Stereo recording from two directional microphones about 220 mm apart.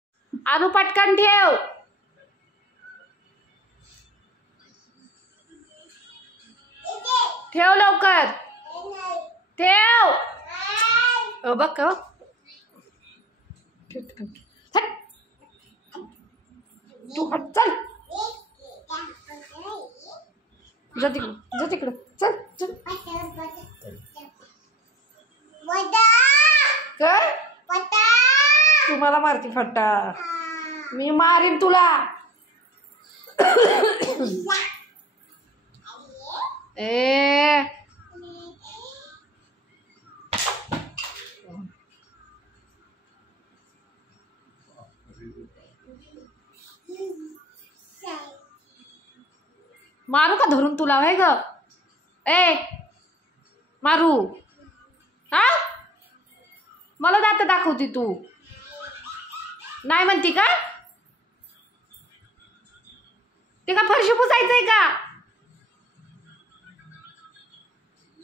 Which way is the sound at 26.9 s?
15° left (ahead or behind).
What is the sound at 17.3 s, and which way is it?
A woman's voice, 10° left (ahead or behind).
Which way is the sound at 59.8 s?
5° left (ahead or behind).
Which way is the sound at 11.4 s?
5° right (ahead or behind).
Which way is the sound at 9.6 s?
5° left (ahead or behind).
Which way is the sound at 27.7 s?
15° left (ahead or behind).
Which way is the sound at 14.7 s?
20° left (ahead or behind).